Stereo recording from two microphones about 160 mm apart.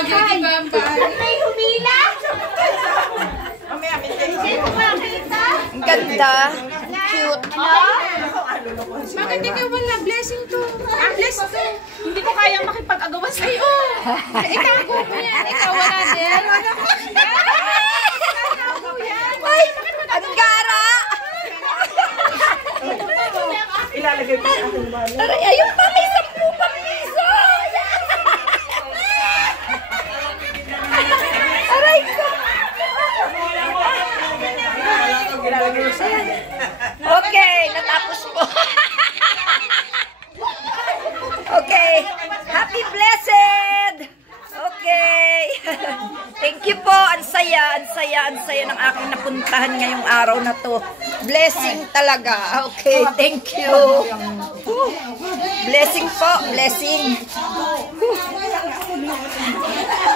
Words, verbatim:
May humila. Ang ganda. Cute. Bakit di ka wala? Blessing to. Ah, blessing to. Hindi ko kayang makipag-agawa sa'yo. Ikaw ko yan. Ikaw wala din. Ay, ang gara. Ilalagay ko sa aking bala. Aray, ayun pa. May sampu pa piso. Aray ko. Okay, natapos po. Okay. Happy blessed. Okay. Thank you po. Ang saya, ang saya, ang saya ng aking napuntahan ngayong araw na to. Blessing talaga. Okay, thank you. Blessing po, blessing.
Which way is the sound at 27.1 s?
50° left (ahead or behind).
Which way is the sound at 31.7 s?
20° left (ahead or behind).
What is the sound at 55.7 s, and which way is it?
A woman's voice, 10° left (ahead or behind).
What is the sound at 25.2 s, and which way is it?
Children playing, 50° left (ahead or behind).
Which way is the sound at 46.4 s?
5° left (ahead or behind).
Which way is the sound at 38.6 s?
20° left (ahead or behind).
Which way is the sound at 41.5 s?
15° left (ahead or behind).